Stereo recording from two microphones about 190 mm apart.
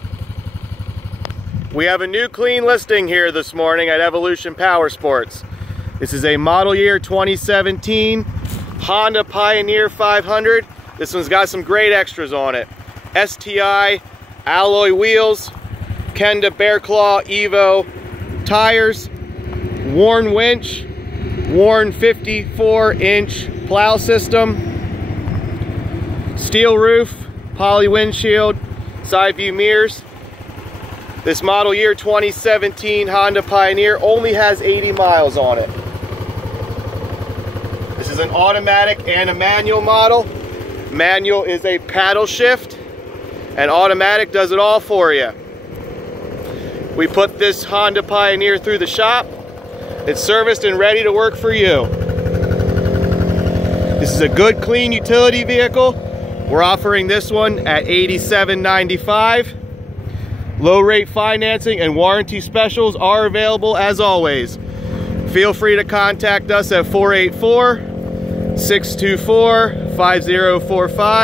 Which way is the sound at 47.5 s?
5° right (ahead or behind).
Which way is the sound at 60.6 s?
5° left (ahead or behind).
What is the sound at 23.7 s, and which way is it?
Speech, 5° left (ahead or behind).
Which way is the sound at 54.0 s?
Centre (ahead or behind).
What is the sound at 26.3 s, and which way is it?
Speech, 5° left (ahead or behind).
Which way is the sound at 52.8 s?
35° right (ahead or behind).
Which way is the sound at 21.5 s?
5° left (ahead or behind).